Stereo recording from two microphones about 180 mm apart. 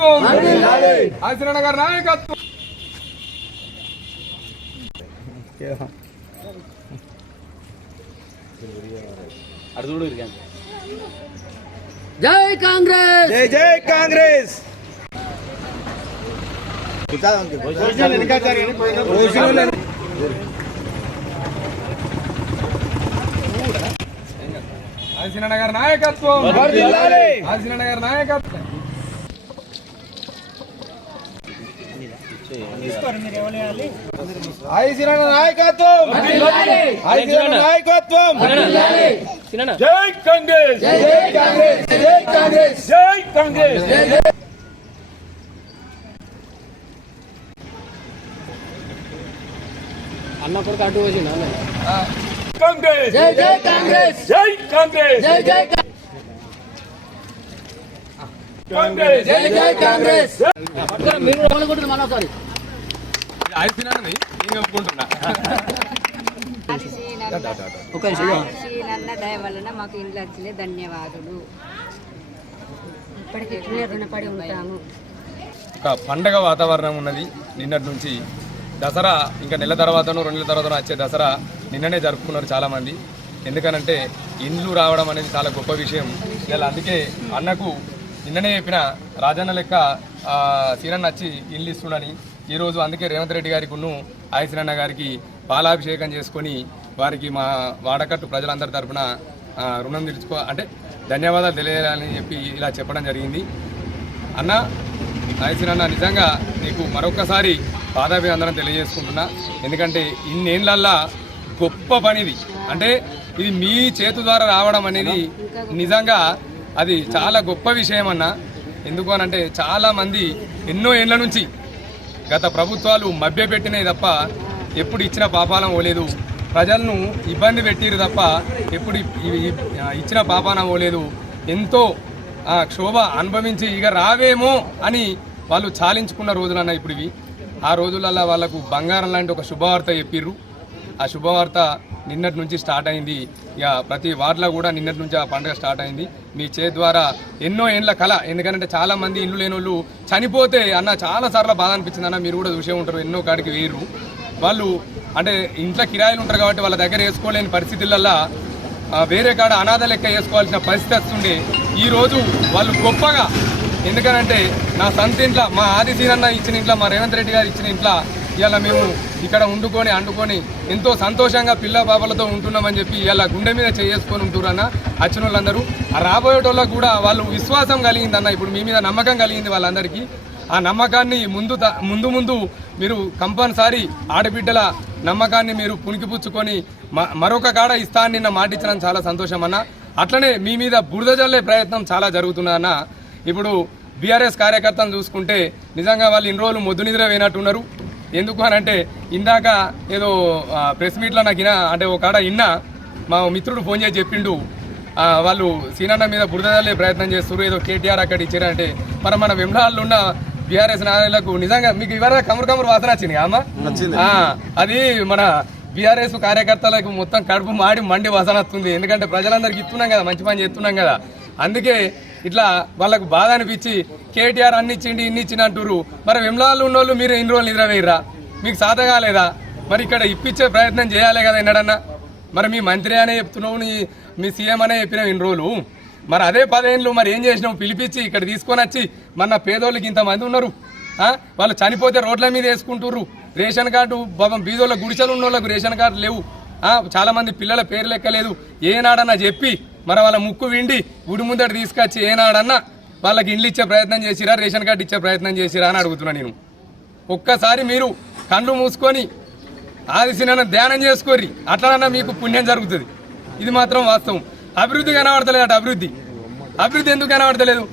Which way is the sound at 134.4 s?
5° right (ahead or behind).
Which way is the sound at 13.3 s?
55° left (ahead or behind).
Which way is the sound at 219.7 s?
5° right (ahead or behind).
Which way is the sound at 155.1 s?
Centre (ahead or behind).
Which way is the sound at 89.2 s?
5° left (ahead or behind).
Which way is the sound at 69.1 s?
5° right (ahead or behind).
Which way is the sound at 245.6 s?
5° right (ahead or behind).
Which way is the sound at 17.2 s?
45° left (ahead or behind).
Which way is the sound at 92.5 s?
Centre (ahead or behind).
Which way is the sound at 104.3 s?
5° right (ahead or behind).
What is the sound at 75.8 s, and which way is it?
A man's voice, centre (ahead or behind).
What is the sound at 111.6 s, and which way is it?
A man's voice, 5° right (ahead or behind).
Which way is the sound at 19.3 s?
65° left (ahead or behind).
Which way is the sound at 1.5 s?
15° left (ahead or behind).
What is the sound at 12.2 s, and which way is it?
Speech, 20° left (ahead or behind).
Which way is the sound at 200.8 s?
Centre (ahead or behind).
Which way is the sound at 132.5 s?
5° right (ahead or behind).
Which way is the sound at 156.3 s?
5° right (ahead or behind).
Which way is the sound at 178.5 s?
5° right (ahead or behind).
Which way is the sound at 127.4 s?
5° right (ahead or behind).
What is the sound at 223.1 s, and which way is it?
A man's voice, 5° right (ahead or behind).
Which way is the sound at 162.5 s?
5° right (ahead or behind).